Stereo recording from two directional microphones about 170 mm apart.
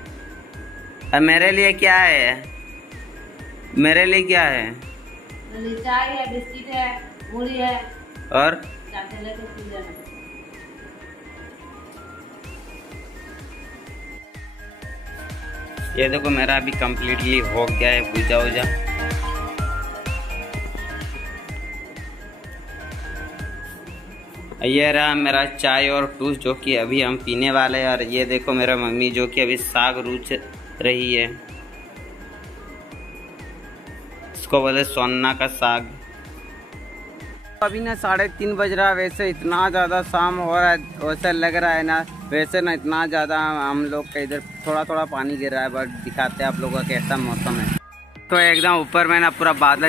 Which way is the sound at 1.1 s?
10° right (ahead or behind).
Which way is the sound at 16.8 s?
10° right (ahead or behind).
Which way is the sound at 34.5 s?
10° right (ahead or behind).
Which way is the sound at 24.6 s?
Centre (ahead or behind).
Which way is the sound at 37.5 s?
Centre (ahead or behind).